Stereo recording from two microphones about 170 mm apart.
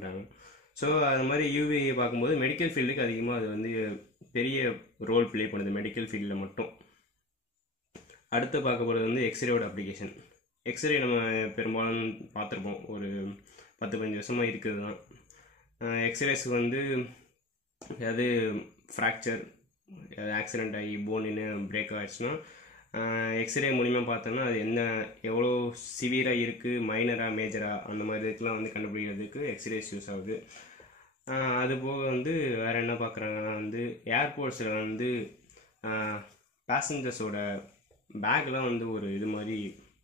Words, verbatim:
So அது மாதிரி UV பார்க்கும்போது மெடிக்கல் ஃபீல்டுக்கு அதிகமாக அது வந்து பெரிய ரோல் ப்ளே பண்ணுது, மெடிக்கல் ஃபீல்டில் மட்டும். அடுத்து பார்க்க போகிறது வந்து எக்ஸ்ரேவோட அப்ளிகேஷன். எக்ஸ்ரே நம்ம பெரும்பாலும் பார்த்துருப்போம், ஒரு பத்து பதினஞ்சு வருஷமாக இருக்குது தான். எக்ஸ்ரேஸ் வந்து ஏதாவது ஃப்ராக்சர், ஏதாவது ஆக்சிடெண்ட் ஆகி போனின்னு பிரேக் ஆகிடுச்சுன்னா எக்ஸ்ரே மூலிமா பார்த்தோன்னா அது என்ன எவ்வளோ சிவியராக இருக்குது, மைனராக மேஜராக அந்த மாதிரி இதுக்கெலாம் வந்து கண்டுபிடிக்கிறதுக்கு எக்ஸ்ரேஸ் யூஸ் ஆகுது. அது போக வந்து வேறு என்ன பார்க்குறாங்கன்னா வந்து ஏர்போர்ட்ஸில் வந்து பேசஞ்சர்ஸோட பேக்லாம் வந்து ஒரு இது மாதிரி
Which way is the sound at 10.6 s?
45° left (ahead or behind).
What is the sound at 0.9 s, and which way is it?
Mantra, 65° left (ahead or behind).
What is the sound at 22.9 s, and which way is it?
Speech, 60° left (ahead or behind).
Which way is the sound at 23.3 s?
45° left (ahead or behind).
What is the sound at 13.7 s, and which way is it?
Speech, 45° left (ahead or behind).